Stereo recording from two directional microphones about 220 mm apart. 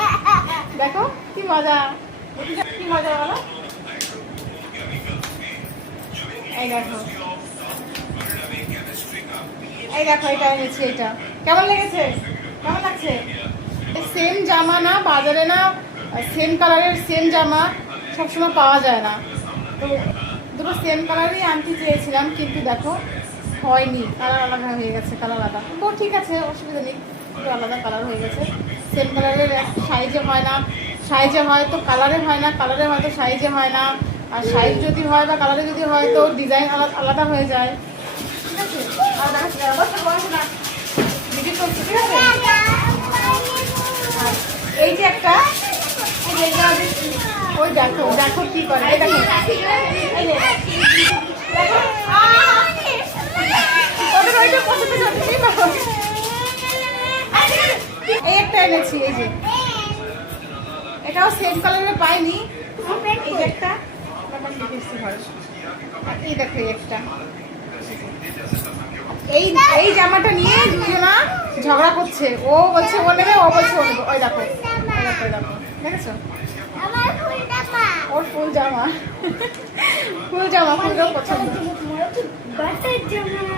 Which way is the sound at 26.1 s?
15° right (ahead or behind).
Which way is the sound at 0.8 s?
10° right (ahead or behind).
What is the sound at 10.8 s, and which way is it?
A woman's voice, 15° right (ahead or behind).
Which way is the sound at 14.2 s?
15° right (ahead or behind).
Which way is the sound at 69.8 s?
15° right (ahead or behind).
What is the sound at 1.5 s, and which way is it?
A woman's voice, 15° right (ahead or behind).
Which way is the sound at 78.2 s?
15° right (ahead or behind).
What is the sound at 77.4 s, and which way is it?
Children playing, 5° left (ahead or behind).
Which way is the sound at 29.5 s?
15° right (ahead or behind).